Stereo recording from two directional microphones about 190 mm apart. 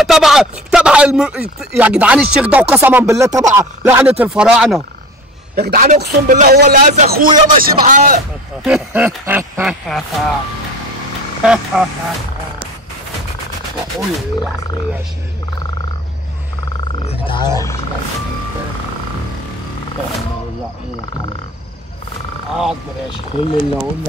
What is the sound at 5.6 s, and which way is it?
A man's voice, 55° right (ahead or behind).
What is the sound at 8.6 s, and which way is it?
Speech, 5° right (ahead or behind).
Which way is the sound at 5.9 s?
45° right (ahead or behind).